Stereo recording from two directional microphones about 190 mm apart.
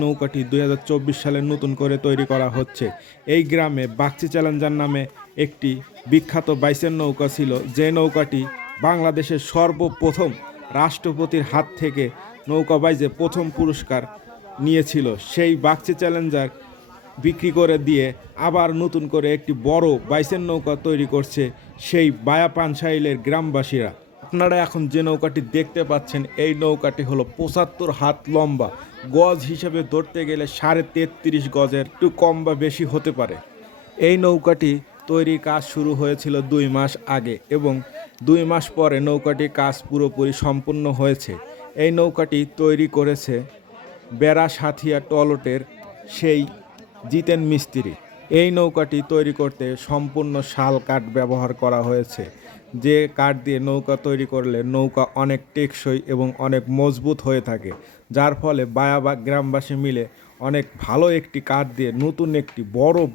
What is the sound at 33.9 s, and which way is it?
A man's voice, 60° left (ahead or behind).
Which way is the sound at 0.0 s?
45° left (ahead or behind).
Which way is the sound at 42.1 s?
50° left (ahead or behind).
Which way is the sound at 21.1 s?
40° left (ahead or behind).